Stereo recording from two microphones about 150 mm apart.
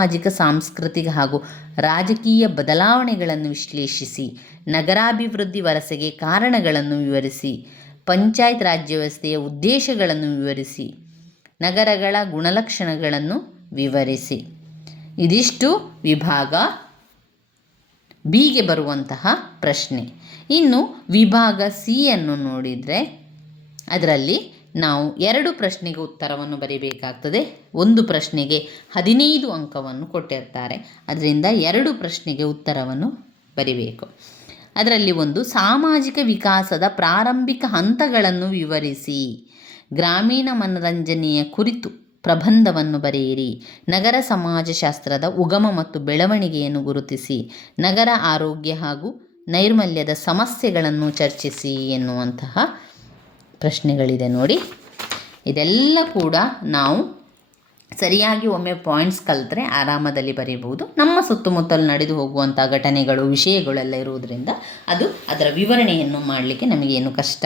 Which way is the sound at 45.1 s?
25° left (ahead or behind).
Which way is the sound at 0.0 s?
20° left (ahead or behind).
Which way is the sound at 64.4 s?
45° left (ahead or behind).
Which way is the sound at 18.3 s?
20° left (ahead or behind).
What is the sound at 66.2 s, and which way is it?
A woman's voice, 35° left (ahead or behind).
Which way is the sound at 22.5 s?
20° left (ahead or behind).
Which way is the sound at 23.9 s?
25° left (ahead or behind).